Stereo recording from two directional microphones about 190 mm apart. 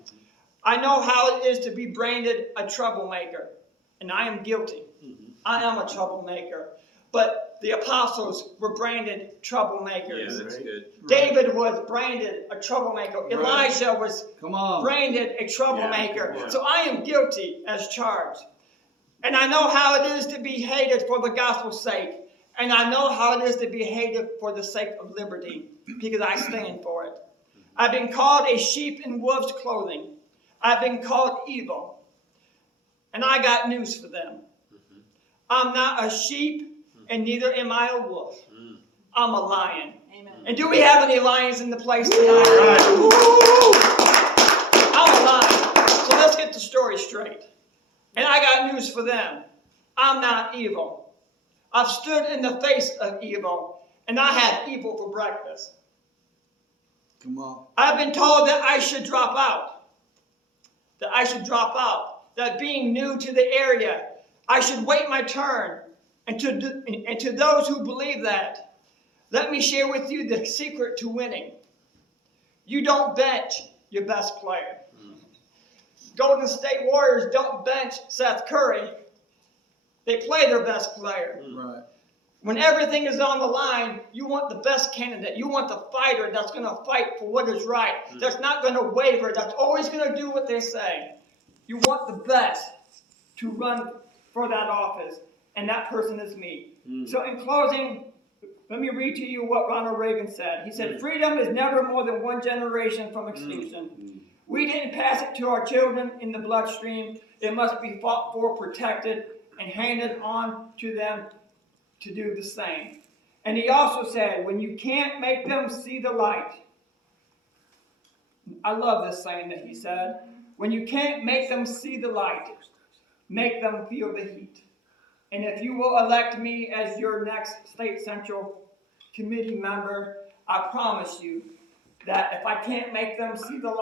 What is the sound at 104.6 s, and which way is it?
A man's voice, 20° left (ahead or behind).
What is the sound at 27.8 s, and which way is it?
A man's voice, 10° left (ahead or behind).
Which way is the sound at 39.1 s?
10° left (ahead or behind).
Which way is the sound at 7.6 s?
5° left (ahead or behind).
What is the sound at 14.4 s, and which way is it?
Speech, 20° right (ahead or behind).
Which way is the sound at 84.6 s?
5° left (ahead or behind).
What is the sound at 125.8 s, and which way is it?
A man's voice, 20° left (ahead or behind).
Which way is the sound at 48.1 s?
5° left (ahead or behind).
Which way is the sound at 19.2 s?
5° left (ahead or behind).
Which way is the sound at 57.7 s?
5° left (ahead or behind).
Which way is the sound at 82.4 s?
5° left (ahead or behind).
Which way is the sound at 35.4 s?
5° left (ahead or behind).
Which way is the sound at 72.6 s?
5° left (ahead or behind).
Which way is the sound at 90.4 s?
10° left (ahead or behind).